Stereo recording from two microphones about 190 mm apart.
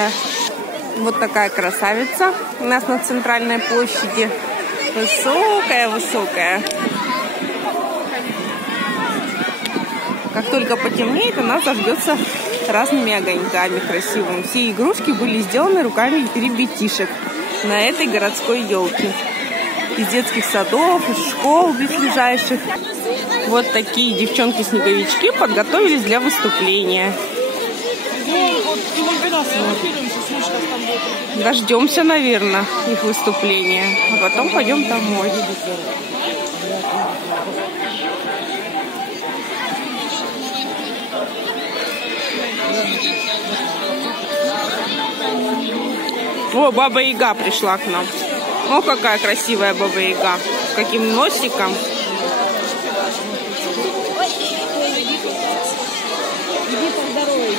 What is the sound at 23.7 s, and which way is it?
Speech, 70° right (ahead or behind).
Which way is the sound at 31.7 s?
20° right (ahead or behind).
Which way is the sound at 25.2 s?
20° right (ahead or behind).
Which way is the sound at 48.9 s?
5° left (ahead or behind).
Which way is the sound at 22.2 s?
5° right (ahead or behind).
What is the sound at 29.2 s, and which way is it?
Speech, 20° left (ahead or behind).